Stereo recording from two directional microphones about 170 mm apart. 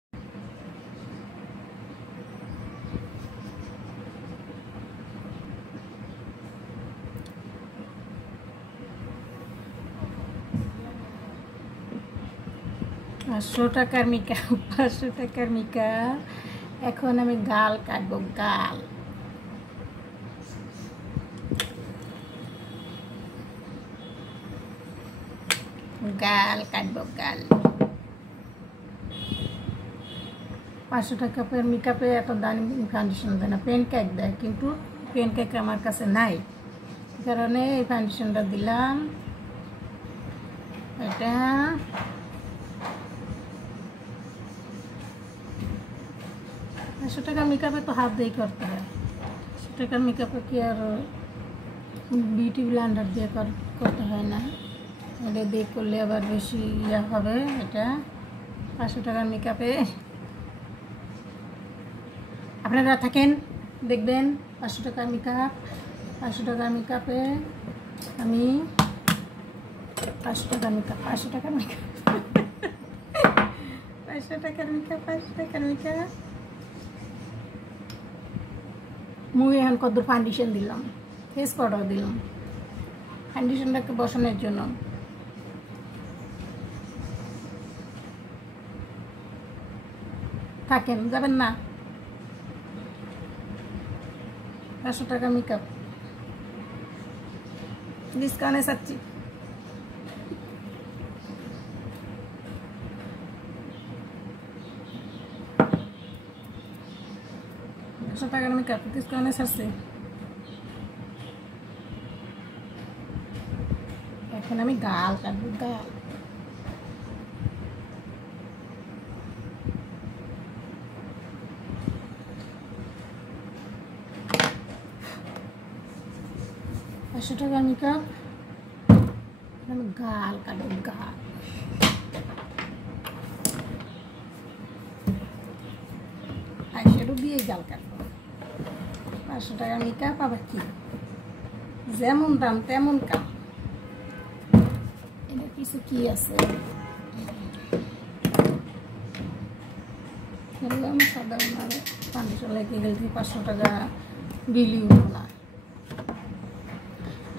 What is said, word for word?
পাঁচশো টাকার মেকআপ পাঁচশো টাকার মেকআপ এখন আমি গাল কাটবো গাল গাল কাটবো গাল পাঁচশো টাকার মেকআপে এত দামি ফাউন্ডেশন দেয় না পেন কেক দেয় কিন্তু পেন কেক আমার কাছে নাই কারণে এই ফাউন্ডেশনটা দিলাম এটা পাঁচশো টাকা মেকআপে তো হাত দিয়ে করতে হয় পাঁচশো টাকার মেকআপে কি আর বিউটি ব্লেন্ডার দিয়ে করতে হয় না এটা দিয়ে করলে আবার বেশি ইয়া হবে এটা পাঁচশো টাকার মেকআপে আপনারা থাকেন দেখবেন পাঁচশো টাকার মেকআপ পাঁচশো টাকার মেকআপে আমি পাঁচশো টাকার মেকআপ পাঁচশো টাকার মেকআপ পাঁচশো টাকার মেকআপ পাঁচশো টাকার মেকআপ মুই এখন কত ফাউন্ডেশন দিলাম ফেস পাউডার দিলাম ফাউন্ডেশনটাকে বসানোর জন্য থাকেন যাবেন না পাঁচশো টাকা মেকআপ ডিসকাউন্টে চাচ্ছি পাঁচশো টাকার মেকআপ ডিসকাউন্টে চাচ্ছি এখন আমি গাল কাটবো গাল পাঁচশো টাকার মেকআপ আমি গাল কাটবো গাল আইশ্যাডো দিয়ে গাল কাটবো পাঁচশো টাকার মেকআপ আবার কি যেমন দাম তেমন কাম এটা কিছু কি আছে আমি সাধারণ ফাউন্ডেশন লেগে গেলে পাঁচশো টাকা বিলি উঠবো না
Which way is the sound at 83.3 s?
5° left (ahead or behind).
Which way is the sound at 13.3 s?
Centre (ahead or behind).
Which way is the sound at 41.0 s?
5° left (ahead or behind).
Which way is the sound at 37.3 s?
5° right (ahead or behind).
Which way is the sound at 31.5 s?
5° right (ahead or behind).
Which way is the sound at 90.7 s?
10° left (ahead or behind).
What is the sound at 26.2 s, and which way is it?
Speech, centre (ahead or behind).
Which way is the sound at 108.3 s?
10° left (ahead or behind).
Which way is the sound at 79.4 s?
15° left (ahead or behind).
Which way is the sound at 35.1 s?
5° left (ahead or behind).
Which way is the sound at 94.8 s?
15° left (ahead or behind).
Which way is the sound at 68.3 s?
10° right (ahead or behind).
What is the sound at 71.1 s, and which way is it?
A woman's voice, 10° right (ahead or behind).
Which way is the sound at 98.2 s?
15° left (ahead or behind).